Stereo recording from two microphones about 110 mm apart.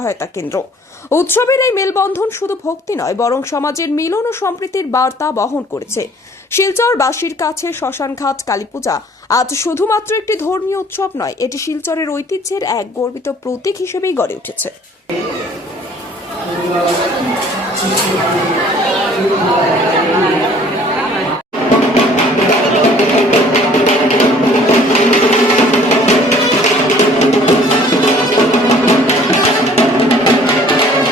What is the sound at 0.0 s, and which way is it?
Speech, 25° left (ahead or behind).